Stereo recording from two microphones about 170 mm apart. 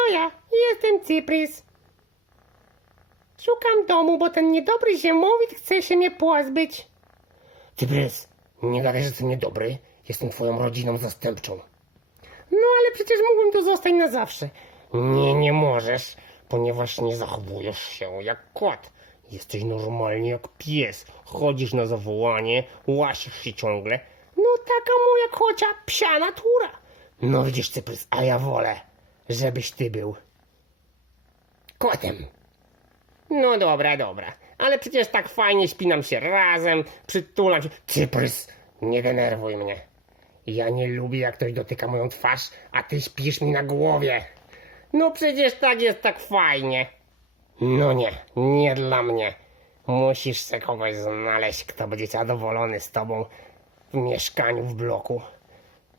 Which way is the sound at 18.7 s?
50° right (ahead or behind).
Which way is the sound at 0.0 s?
45° right (ahead or behind).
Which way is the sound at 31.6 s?
60° right (ahead or behind).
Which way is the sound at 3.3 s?
50° right (ahead or behind).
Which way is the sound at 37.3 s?
45° right (ahead or behind).